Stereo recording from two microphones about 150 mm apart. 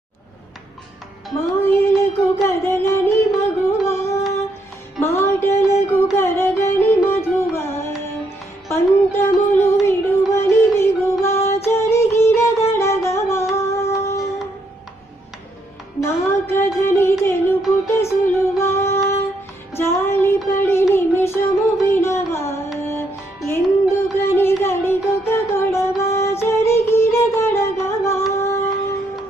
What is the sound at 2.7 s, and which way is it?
Music, 15° left (ahead or behind).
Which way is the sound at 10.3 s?
20° left (ahead or behind).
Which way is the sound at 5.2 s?
15° left (ahead or behind).